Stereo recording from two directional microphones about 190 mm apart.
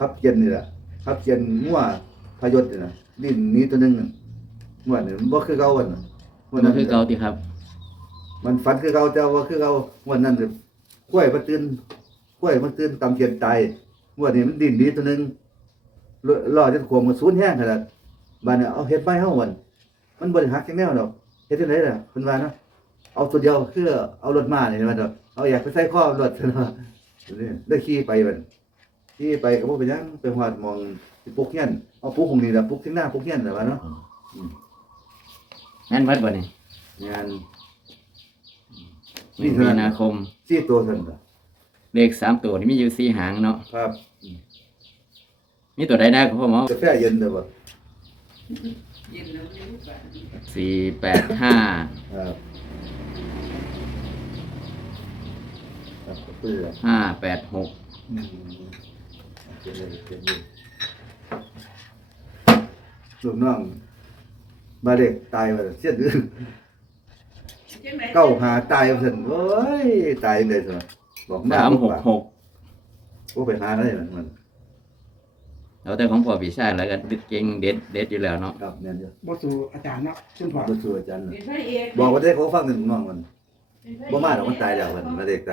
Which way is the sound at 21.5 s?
15° right (ahead or behind).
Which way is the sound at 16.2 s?
15° right (ahead or behind).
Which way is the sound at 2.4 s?
20° right (ahead or behind).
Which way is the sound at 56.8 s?
5° right (ahead or behind).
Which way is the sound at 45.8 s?
5° right (ahead or behind).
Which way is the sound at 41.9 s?
5° right (ahead or behind).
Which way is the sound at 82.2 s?
15° right (ahead or behind).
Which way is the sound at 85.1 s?
10° right (ahead or behind).